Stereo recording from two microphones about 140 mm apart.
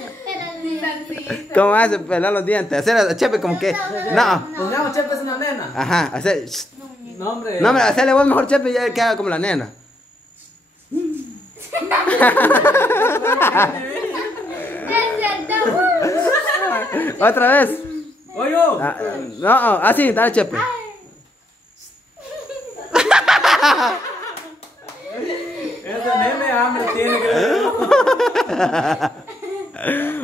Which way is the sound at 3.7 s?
10° right (ahead or behind).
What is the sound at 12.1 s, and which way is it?
Speech, 10° left (ahead or behind).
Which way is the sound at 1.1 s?
5° left (ahead or behind).